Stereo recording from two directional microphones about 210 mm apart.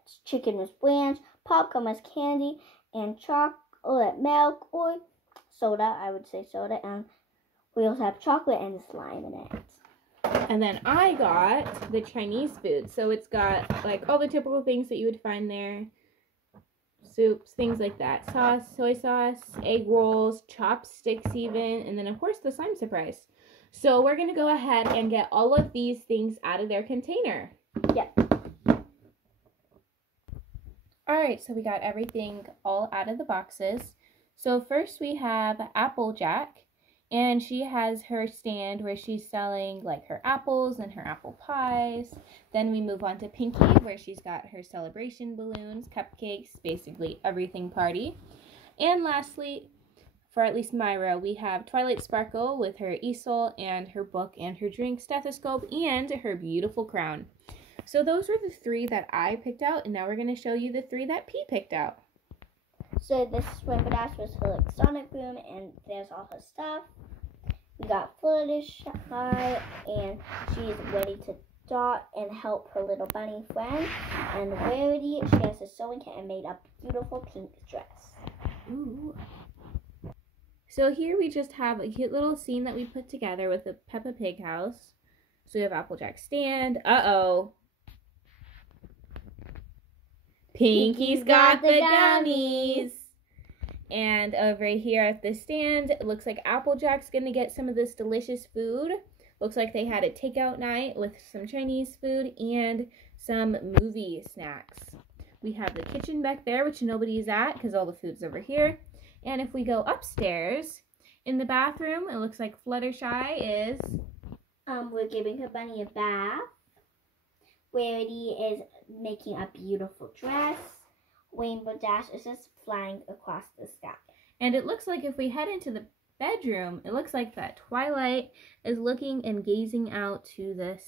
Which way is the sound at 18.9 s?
45° right (ahead or behind).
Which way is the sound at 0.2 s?
20° left (ahead or behind).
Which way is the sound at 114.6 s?
35° left (ahead or behind).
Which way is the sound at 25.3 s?
35° right (ahead or behind).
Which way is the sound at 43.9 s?
15° right (ahead or behind).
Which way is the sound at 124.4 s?
15° right (ahead or behind).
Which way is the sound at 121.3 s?
35° left (ahead or behind).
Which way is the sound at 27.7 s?
5° right (ahead or behind).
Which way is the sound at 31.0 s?
15° right (ahead or behind).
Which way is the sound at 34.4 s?
15° right (ahead or behind).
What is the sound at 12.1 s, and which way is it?
Speech, 35° right (ahead or behind).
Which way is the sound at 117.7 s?
35° left (ahead or behind).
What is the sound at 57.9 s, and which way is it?
Speech, 25° right (ahead or behind).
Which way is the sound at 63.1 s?
Centre (ahead or behind).